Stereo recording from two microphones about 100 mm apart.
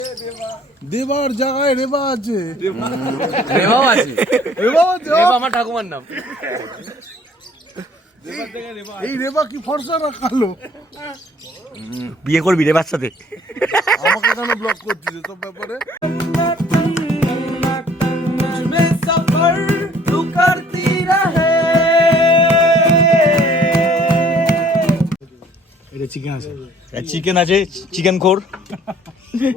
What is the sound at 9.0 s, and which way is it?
A man's voice, 20° left (ahead or behind).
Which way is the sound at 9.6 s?
55° left (ahead or behind).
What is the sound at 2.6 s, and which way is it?
A man's voice, 25° left (ahead or behind).